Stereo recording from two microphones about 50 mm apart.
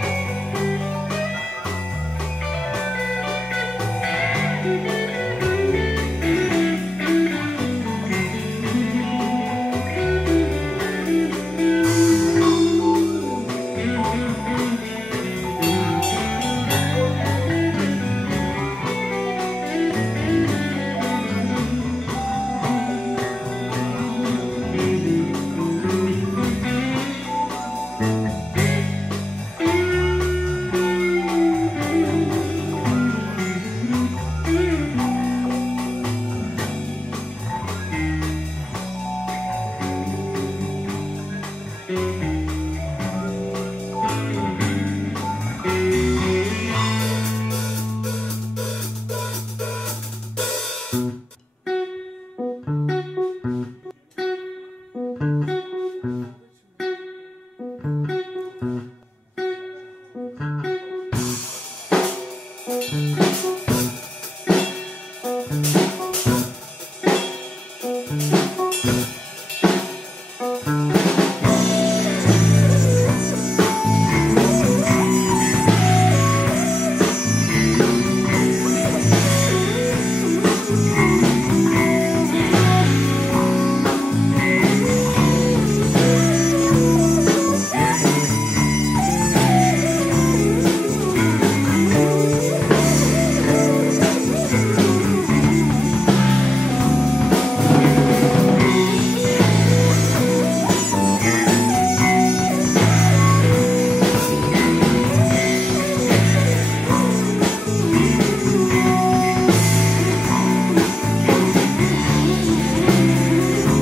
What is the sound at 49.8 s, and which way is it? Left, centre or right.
Cymbal, centre.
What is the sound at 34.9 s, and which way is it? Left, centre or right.
Music, left.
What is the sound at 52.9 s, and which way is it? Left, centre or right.
Music, centre.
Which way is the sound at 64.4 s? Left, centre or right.
Centre.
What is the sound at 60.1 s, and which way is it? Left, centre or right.
Music, centre.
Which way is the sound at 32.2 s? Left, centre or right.
Centre.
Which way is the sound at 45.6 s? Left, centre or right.
Centre.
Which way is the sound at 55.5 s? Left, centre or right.
Centre.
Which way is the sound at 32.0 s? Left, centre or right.
Centre.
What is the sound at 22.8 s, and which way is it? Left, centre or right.
Music, centre.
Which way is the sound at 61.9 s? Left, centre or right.
Centre.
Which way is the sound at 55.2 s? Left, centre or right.
Centre.